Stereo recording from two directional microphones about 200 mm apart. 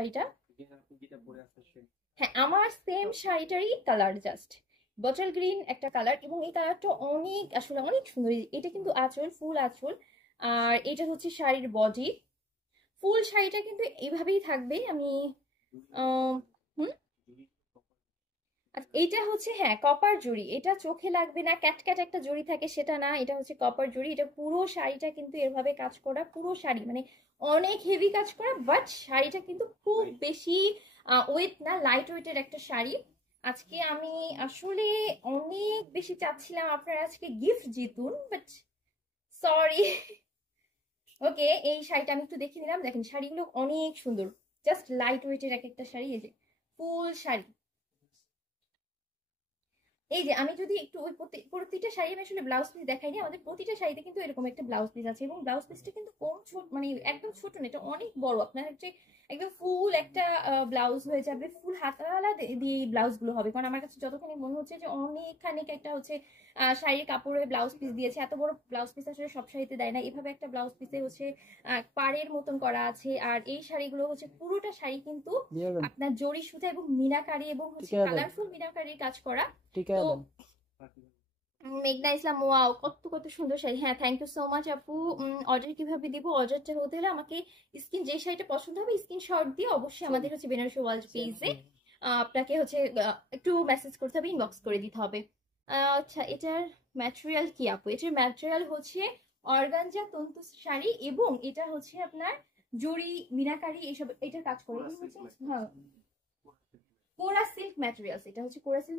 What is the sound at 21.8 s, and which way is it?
A woman's voice, 20° right (ahead or behind).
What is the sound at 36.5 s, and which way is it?
A woman's voice, 15° right (ahead or behind).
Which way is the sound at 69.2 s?
15° right (ahead or behind).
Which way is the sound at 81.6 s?
15° right (ahead or behind).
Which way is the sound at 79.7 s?
5° right (ahead or behind).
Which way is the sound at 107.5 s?
15° right (ahead or behind).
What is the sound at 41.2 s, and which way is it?
A woman's voice, 15° right (ahead or behind).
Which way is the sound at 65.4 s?
15° right (ahead or behind).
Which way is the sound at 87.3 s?
20° right (ahead or behind).